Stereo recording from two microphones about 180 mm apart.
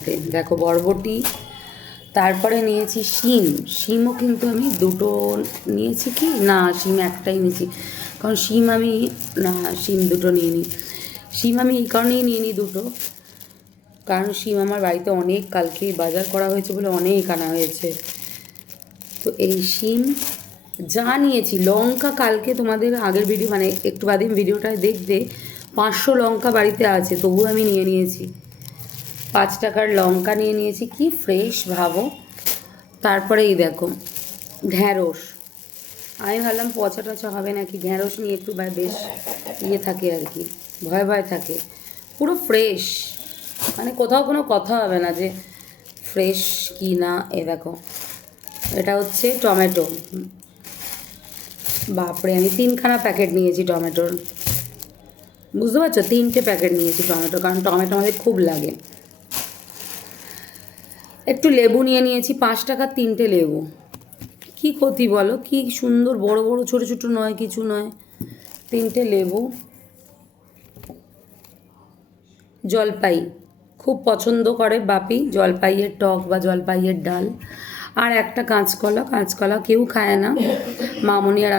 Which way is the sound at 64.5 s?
15° right (ahead or behind).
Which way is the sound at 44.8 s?
10° left (ahead or behind).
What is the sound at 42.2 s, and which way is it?
Speech, 15° right (ahead or behind).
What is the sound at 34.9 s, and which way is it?
Speech, 15° right (ahead or behind).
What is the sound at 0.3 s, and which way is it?
Speech, centre (ahead or behind).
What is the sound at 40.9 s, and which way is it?
Speech, 70° left (ahead or behind).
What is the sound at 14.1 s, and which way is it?
A woman's voice, 10° right (ahead or behind).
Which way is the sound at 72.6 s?
15° right (ahead or behind).